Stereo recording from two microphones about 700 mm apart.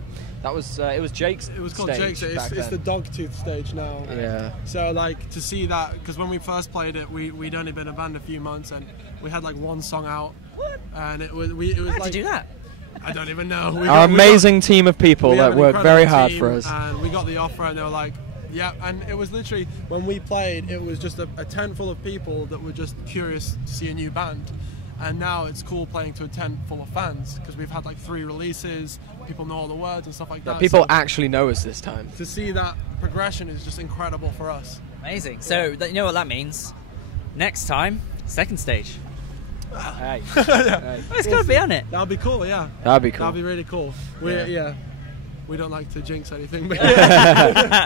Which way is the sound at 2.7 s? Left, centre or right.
Centre.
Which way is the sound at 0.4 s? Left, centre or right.
Right.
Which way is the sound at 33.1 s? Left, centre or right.
Left.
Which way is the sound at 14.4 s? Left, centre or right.
Right.